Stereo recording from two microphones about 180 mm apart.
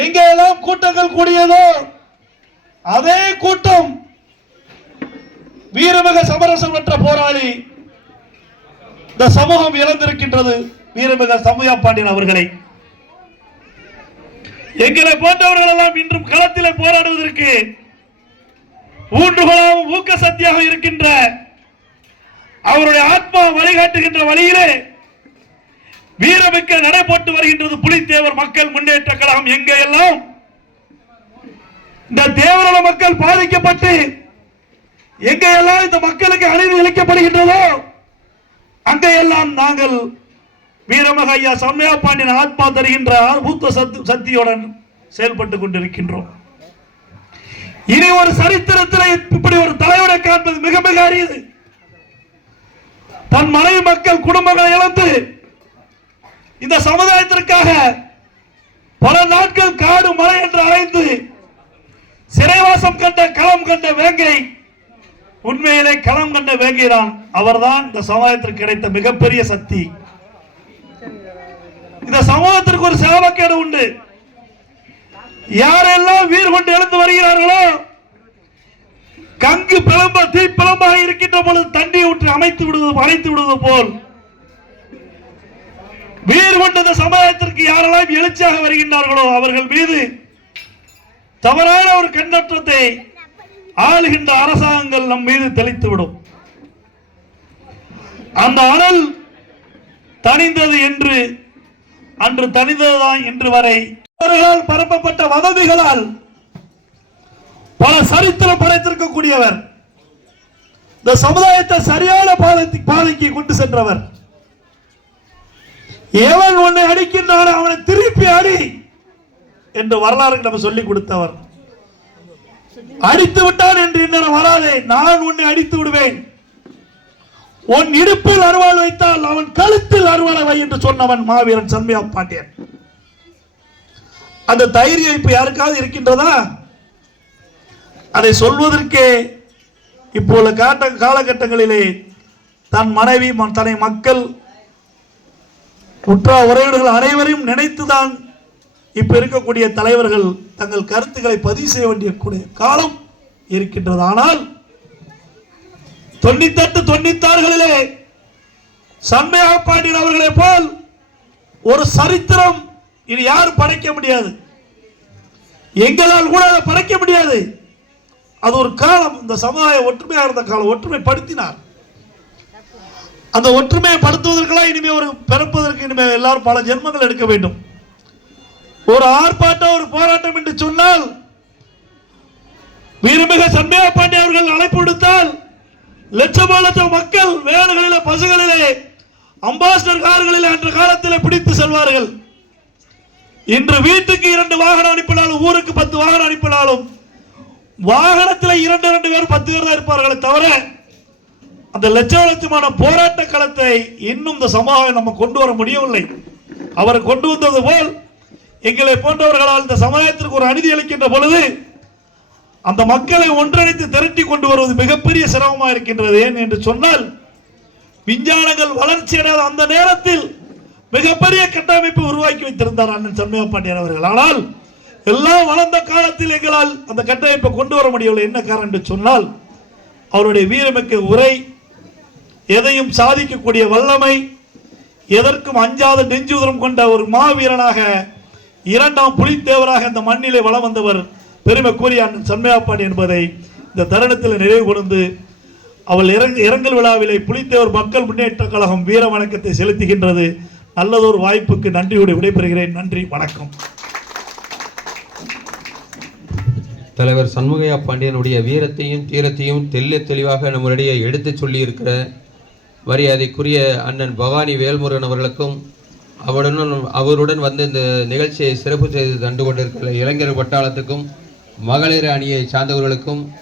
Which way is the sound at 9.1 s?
35° right (ahead or behind).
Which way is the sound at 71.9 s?
30° right (ahead or behind).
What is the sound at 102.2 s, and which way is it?
A man's voice, 40° right (ahead or behind).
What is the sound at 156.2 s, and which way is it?
A man's voice, 35° right (ahead or behind).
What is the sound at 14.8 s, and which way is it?
A man's voice, 45° right (ahead or behind).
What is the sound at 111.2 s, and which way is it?
A man's voice, 25° right (ahead or behind).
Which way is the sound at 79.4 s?
50° right (ahead or behind).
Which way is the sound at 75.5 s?
40° right (ahead or behind).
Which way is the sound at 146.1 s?
15° right (ahead or behind).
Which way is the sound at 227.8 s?
40° right (ahead or behind).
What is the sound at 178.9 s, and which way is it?
A man's voice, 25° right (ahead or behind).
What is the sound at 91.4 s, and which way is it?
A man's voice, 35° right (ahead or behind).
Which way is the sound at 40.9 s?
50° right (ahead or behind).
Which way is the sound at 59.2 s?
40° right (ahead or behind).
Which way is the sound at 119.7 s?
25° right (ahead or behind).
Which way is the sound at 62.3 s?
40° right (ahead or behind).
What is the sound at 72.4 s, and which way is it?
A man's voice, 40° right (ahead or behind).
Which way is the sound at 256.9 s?
40° right (ahead or behind).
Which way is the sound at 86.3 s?
40° right (ahead or behind).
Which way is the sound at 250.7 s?
40° right (ahead or behind).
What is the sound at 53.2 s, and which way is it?
A man's voice, 40° right (ahead or behind).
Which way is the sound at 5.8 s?
35° right (ahead or behind).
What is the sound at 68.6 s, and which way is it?
A man's voice, 50° right (ahead or behind).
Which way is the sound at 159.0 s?
30° right (ahead or behind).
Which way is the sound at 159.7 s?
35° right (ahead or behind).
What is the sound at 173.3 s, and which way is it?
A man's voice, 25° right (ahead or behind).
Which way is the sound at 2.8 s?
35° right (ahead or behind).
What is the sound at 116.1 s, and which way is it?
A man's voice, 20° right (ahead or behind).